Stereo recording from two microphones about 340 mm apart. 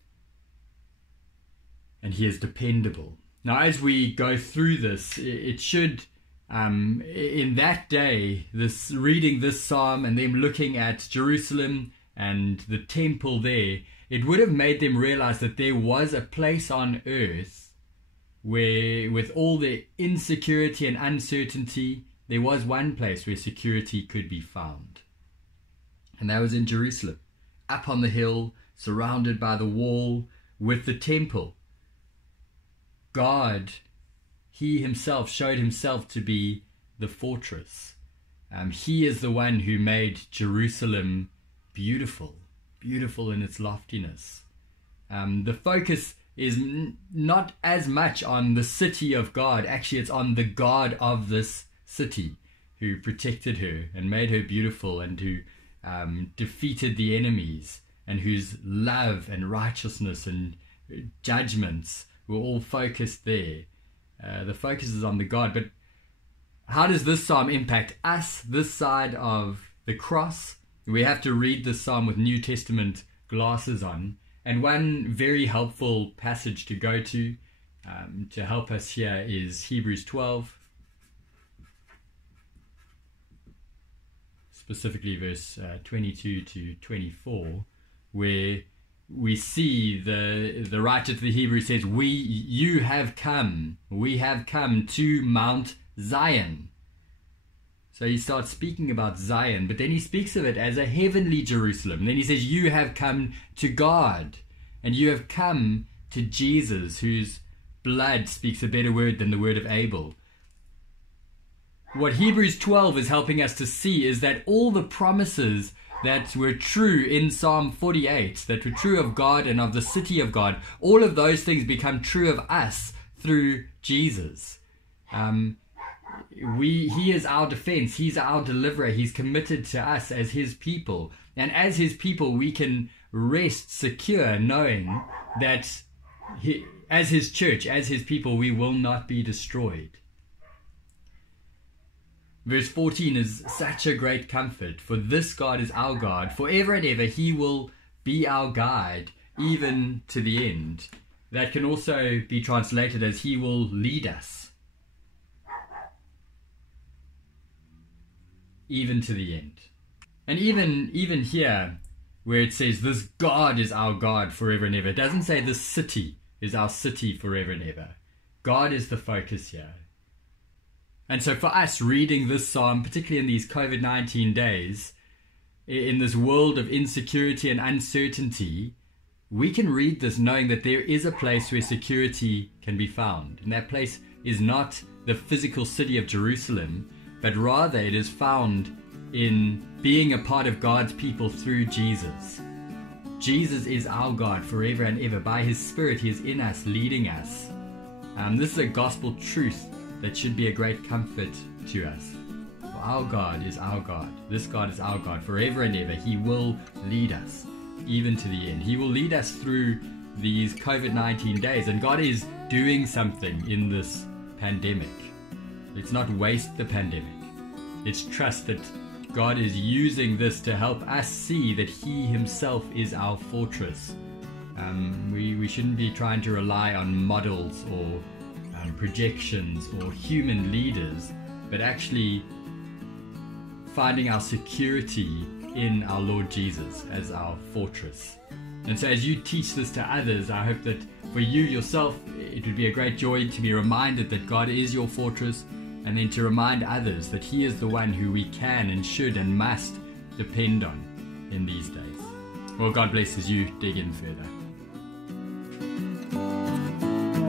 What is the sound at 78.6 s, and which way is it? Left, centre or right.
Speech, centre.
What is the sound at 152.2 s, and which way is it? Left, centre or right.
Speech, centre.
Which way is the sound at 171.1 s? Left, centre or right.
Centre.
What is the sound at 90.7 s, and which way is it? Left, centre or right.
Speech, centre.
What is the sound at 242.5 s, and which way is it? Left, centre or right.
Speech, centre.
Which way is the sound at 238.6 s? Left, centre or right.
Centre.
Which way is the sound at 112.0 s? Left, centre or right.
Centre.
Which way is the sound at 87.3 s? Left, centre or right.
Left.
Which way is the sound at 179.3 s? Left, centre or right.
Centre.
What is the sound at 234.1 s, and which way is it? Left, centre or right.
Speech, centre.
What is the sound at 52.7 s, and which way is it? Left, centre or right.
Speech, centre.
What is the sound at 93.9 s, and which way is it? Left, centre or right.
Speech, centre.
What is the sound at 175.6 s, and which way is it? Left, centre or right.
Speech, centre.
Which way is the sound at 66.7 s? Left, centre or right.
Centre.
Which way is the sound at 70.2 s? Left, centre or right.
Centre.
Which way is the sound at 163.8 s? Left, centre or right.
Centre.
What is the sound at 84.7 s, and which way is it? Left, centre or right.
Speech, centre.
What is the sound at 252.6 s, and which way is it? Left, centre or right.
Speech, centre.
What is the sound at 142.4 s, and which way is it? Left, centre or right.
Speech, centre.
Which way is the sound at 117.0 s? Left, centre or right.
Centre.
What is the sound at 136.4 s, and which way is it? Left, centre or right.
Speech, centre.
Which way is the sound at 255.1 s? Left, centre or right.
Centre.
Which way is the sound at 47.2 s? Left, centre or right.
Centre.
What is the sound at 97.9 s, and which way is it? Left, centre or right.
Speech, centre.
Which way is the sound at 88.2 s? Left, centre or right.
Centre.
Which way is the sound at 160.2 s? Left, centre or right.
Centre.